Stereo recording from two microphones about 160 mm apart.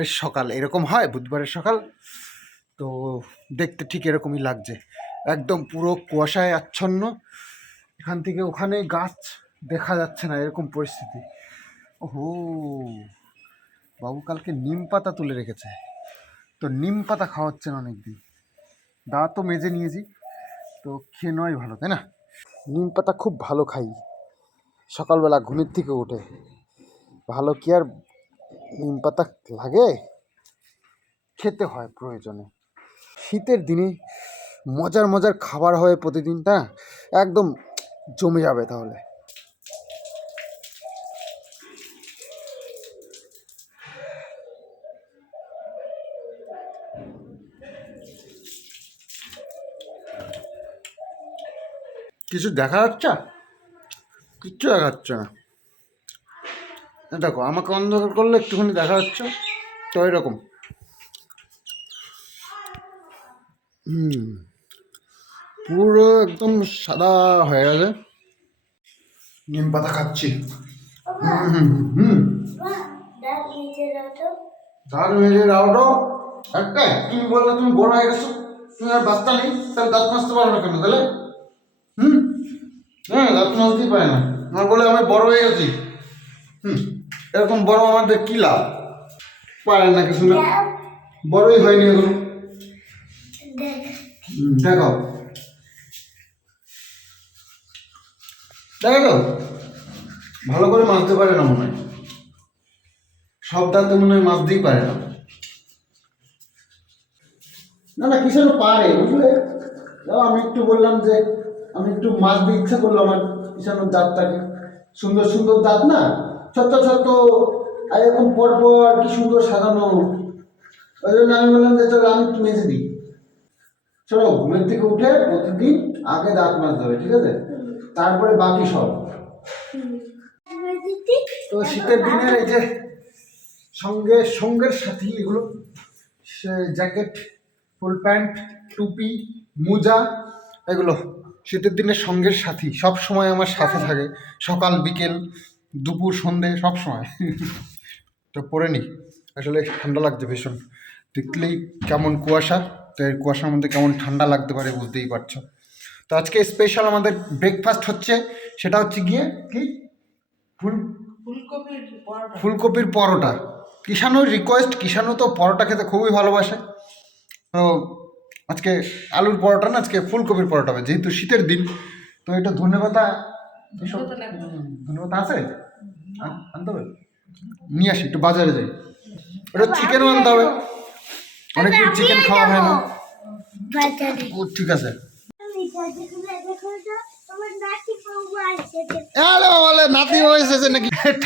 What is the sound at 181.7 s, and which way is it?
Speech, 5° right (ahead or behind).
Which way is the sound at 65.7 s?
40° right (ahead or behind).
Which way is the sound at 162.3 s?
10° left (ahead or behind).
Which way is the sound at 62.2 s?
50° right (ahead or behind).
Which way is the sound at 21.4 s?
5° right (ahead or behind).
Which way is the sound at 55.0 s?
15° right (ahead or behind).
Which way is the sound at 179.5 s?
5° left (ahead or behind).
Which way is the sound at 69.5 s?
5° left (ahead or behind).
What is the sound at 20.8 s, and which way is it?
Speech, 15° right (ahead or behind).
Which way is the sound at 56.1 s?
10° right (ahead or behind).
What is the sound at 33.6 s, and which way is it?
Speech, 10° right (ahead or behind).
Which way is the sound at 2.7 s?
25° right (ahead or behind).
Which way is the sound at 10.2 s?
10° left (ahead or behind).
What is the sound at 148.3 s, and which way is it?
Speech, 5° left (ahead or behind).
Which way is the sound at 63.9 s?
45° right (ahead or behind).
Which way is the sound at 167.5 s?
5° left (ahead or behind).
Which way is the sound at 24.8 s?
5° right (ahead or behind).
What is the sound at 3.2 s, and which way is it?
Speech, 5° right (ahead or behind).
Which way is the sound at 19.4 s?
25° right (ahead or behind).